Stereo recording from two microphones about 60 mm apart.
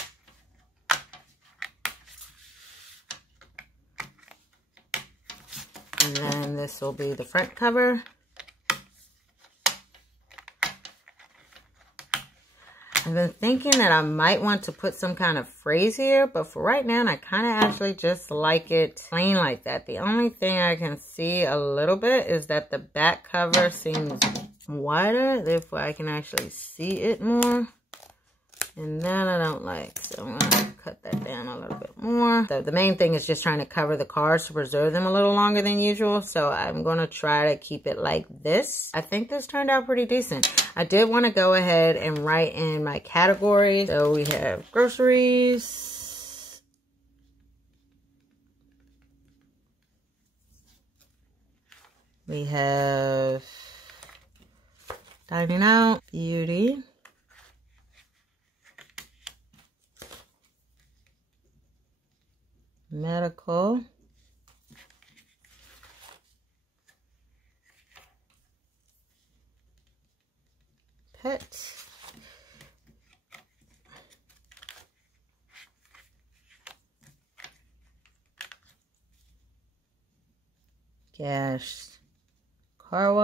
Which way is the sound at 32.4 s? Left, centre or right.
Left.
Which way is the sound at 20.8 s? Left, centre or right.
Left.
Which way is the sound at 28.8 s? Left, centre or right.
Left.